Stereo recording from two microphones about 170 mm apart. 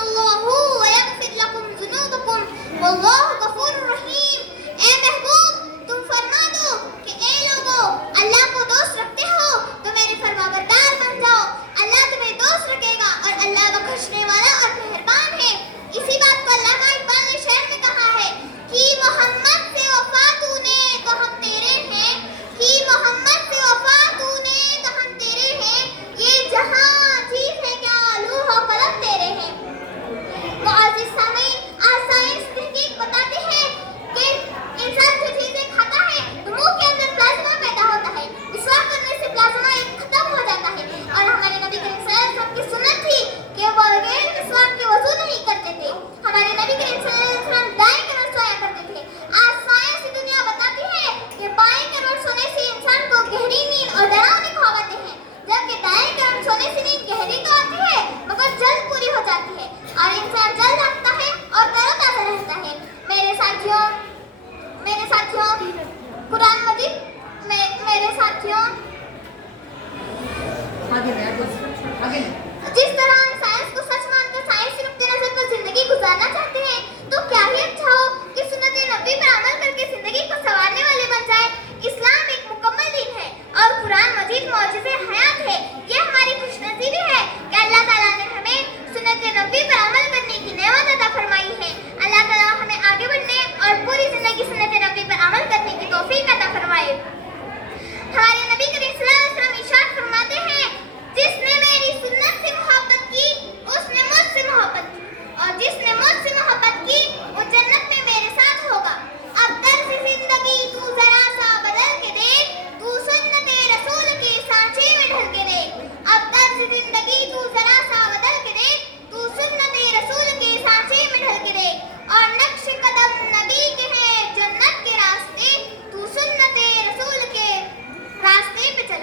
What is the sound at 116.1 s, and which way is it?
Child singing, 25° right (ahead or behind).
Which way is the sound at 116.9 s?
25° right (ahead or behind).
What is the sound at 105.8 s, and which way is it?
Children playing, 30° right (ahead or behind).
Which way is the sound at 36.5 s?
25° right (ahead or behind).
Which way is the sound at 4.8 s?
25° right (ahead or behind).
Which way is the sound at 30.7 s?
30° right (ahead or behind).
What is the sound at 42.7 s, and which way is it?
Children playing, 25° right (ahead or behind).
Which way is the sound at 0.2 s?
25° right (ahead or behind).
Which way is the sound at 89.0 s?
5° right (ahead or behind).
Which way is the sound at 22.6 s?
25° right (ahead or behind).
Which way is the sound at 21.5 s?
25° right (ahead or behind).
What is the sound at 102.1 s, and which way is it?
Children playing, 25° right (ahead or behind).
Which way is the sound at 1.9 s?
25° right (ahead or behind).